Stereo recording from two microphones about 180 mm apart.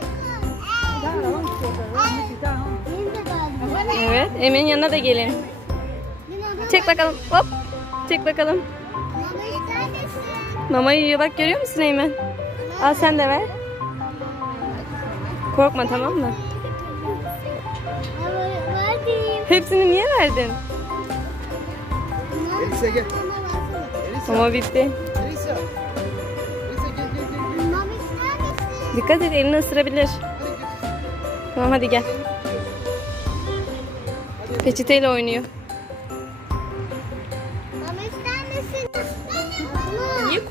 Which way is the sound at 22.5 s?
65° right (ahead or behind).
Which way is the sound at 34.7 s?
Centre (ahead or behind).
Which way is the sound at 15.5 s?
10° right (ahead or behind).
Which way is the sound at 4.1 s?
10° right (ahead or behind).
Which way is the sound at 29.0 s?
10° right (ahead or behind).